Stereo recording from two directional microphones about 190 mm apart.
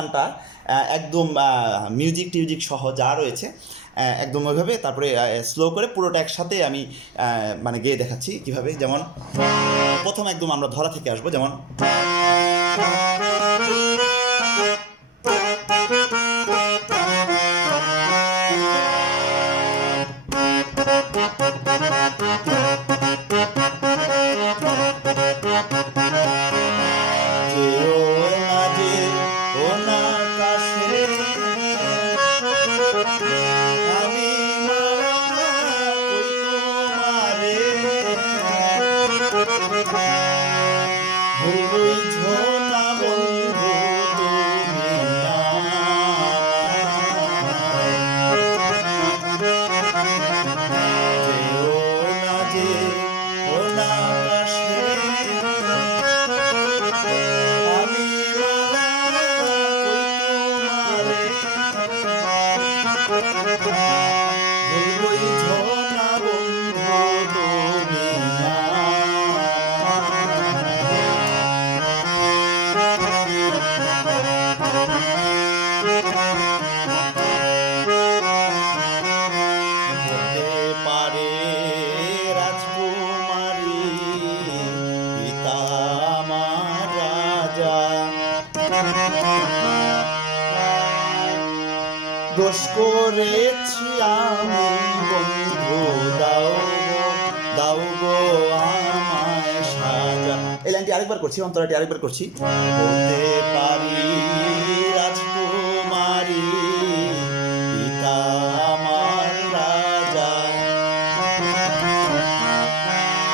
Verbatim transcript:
গানটা একদম মিউজিক টিউজিক সহ যা রয়েছে একদম ওইভাবে, তারপরে স্লো করে পুরোটা একসাথে আমি মানে গেয়ে দেখাচ্ছি কীভাবে। যেমন প্রথম একদম আমরা ধরা থেকে আসবো, যেমন দোষ করেছি আমি বন্ধু, দাও দাও গো আমায় সাজা। এই লাইনটি আরেকবার করছি, অন্তরাটি আরেকবার করছি। হতে পারি রাজকুমারী, পিতা আমার রাজা।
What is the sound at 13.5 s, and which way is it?
Accordion, 30° right (ahead or behind).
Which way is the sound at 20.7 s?
25° right (ahead or behind).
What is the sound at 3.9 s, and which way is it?
Speech, 30° right (ahead or behind).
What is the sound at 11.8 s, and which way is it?
Speech, 30° right (ahead or behind).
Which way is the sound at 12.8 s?
15° right (ahead or behind).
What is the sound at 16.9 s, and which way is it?
Music, 15° right (ahead or behind).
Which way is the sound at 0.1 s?
25° right (ahead or behind).